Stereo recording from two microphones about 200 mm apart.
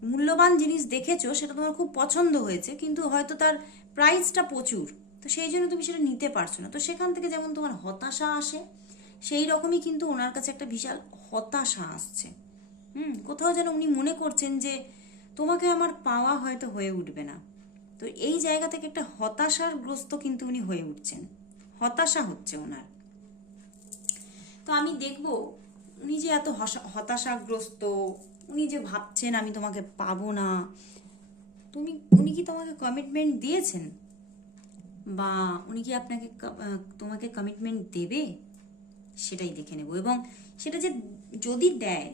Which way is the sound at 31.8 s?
40° left (ahead or behind).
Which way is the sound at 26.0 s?
60° left (ahead or behind).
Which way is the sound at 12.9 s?
50° left (ahead or behind).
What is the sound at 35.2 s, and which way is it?
A woman's voice, 55° left (ahead or behind).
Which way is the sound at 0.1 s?
55° left (ahead or behind).